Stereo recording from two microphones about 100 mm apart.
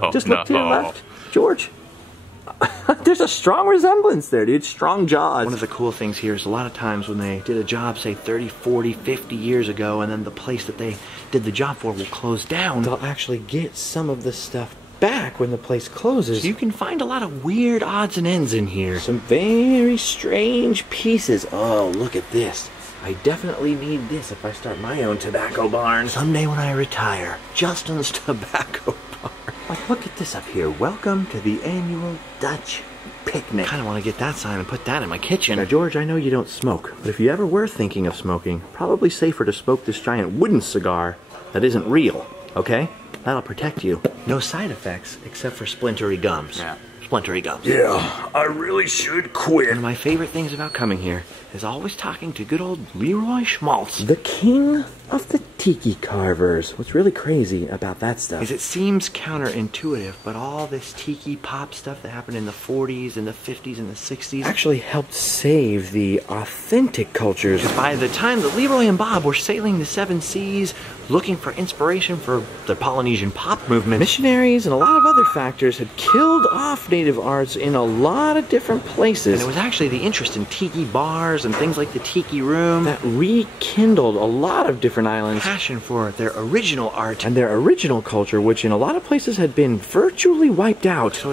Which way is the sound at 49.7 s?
10° right (ahead or behind).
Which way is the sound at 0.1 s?
15° left (ahead or behind).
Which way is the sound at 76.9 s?
20° left (ahead or behind).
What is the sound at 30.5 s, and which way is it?
Speech, 20° left (ahead or behind).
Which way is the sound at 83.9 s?
15° left (ahead or behind).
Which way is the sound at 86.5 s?
Centre (ahead or behind).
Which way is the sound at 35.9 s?
10° left (ahead or behind).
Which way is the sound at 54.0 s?
60° left (ahead or behind).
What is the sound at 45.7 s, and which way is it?
Speech, centre (ahead or behind).